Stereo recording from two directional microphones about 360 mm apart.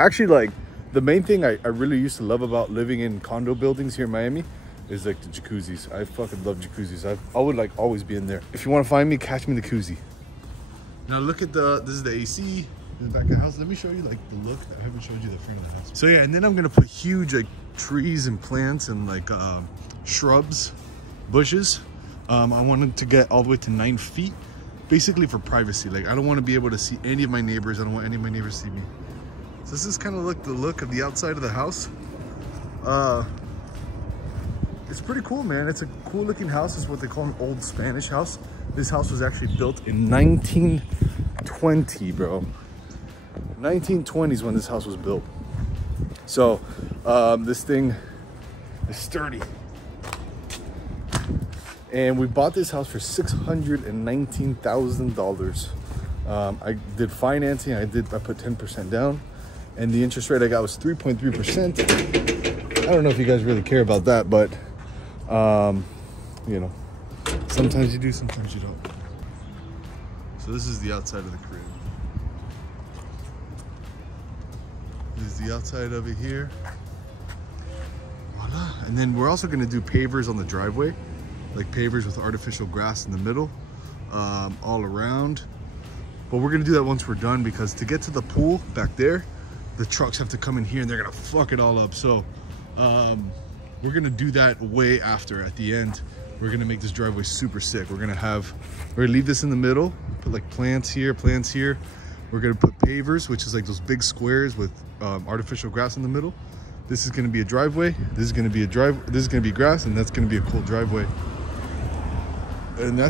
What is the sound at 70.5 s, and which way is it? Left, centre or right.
Speech, centre.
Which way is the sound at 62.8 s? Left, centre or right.
Centre.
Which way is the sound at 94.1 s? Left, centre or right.
Centre.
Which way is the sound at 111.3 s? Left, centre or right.
Centre.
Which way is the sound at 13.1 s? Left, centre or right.
Right.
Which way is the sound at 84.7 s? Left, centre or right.
Centre.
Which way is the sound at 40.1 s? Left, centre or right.
Centre.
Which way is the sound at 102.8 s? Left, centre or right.
Centre.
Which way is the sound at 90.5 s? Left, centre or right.
Centre.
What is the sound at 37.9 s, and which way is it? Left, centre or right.
Speech, left.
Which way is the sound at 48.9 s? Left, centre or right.
Centre.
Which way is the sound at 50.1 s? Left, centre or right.
Centre.